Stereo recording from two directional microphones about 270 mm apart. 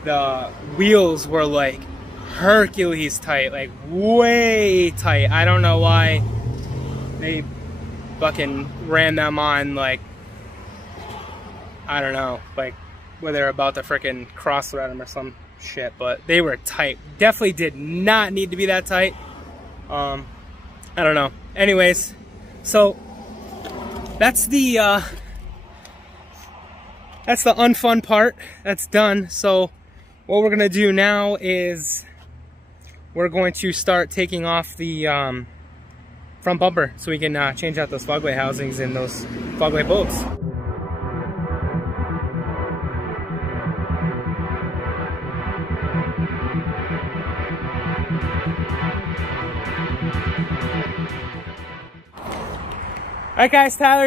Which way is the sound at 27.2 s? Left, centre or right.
Centre.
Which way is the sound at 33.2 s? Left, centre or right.
Centre.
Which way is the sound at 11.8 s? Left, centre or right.
Centre.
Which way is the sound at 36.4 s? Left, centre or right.
Centre.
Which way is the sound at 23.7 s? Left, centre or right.
Centre.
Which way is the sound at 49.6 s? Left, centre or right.
Centre.